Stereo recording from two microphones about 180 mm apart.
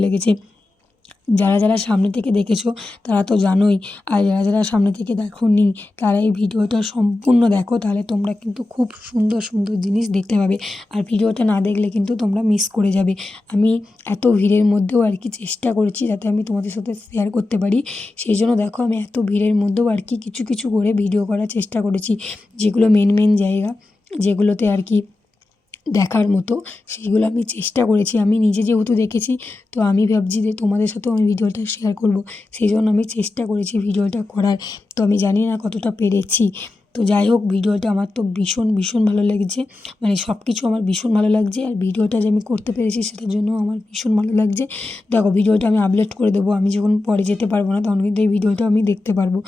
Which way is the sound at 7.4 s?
5° left (ahead or behind).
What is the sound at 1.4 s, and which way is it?
Speech, 10° left (ahead or behind).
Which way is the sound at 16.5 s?
10° left (ahead or behind).